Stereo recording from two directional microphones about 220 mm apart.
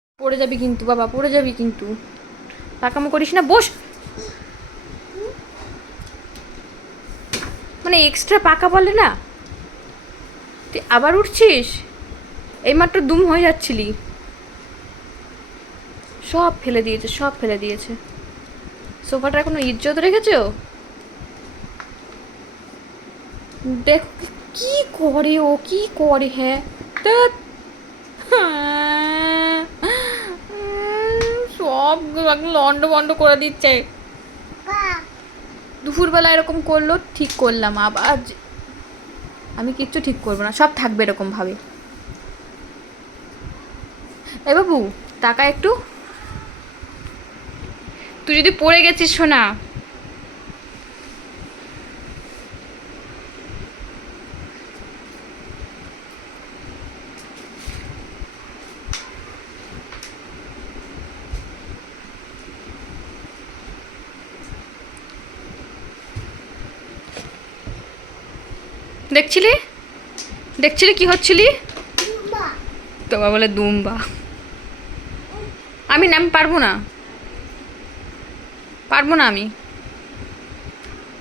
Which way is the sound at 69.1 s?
Centre (ahead or behind).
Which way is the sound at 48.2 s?
5° right (ahead or behind).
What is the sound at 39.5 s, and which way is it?
A woman's voice, 20° right (ahead or behind).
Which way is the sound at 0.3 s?
20° right (ahead or behind).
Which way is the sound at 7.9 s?
10° right (ahead or behind).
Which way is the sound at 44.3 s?
15° right (ahead or behind).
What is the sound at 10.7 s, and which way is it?
A woman's voice, 10° right (ahead or behind).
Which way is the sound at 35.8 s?
20° right (ahead or behind).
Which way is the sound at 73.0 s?
5° left (ahead or behind).